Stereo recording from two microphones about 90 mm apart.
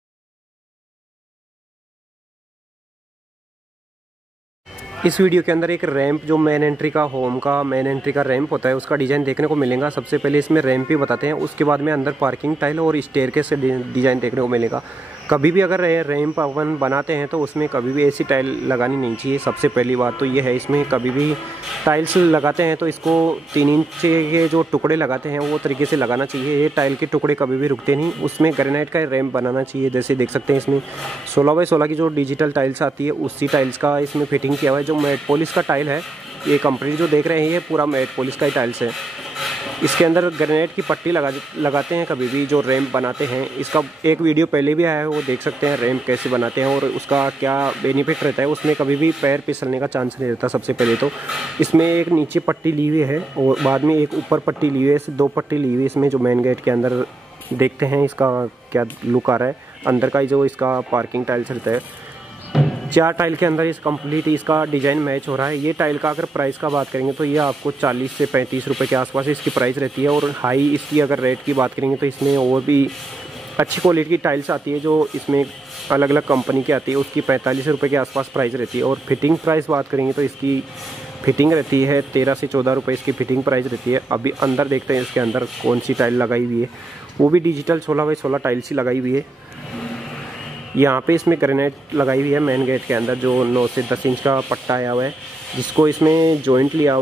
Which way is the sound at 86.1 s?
25° right (ahead or behind).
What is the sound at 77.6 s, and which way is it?
Speech, 30° right (ahead or behind).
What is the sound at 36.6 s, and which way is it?
Speech, 10° right (ahead or behind).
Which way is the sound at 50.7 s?
5° right (ahead or behind).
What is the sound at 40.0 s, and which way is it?
Speech, 25° right (ahead or behind).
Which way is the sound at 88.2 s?
25° right (ahead or behind).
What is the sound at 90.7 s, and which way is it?
Speech, 30° right (ahead or behind).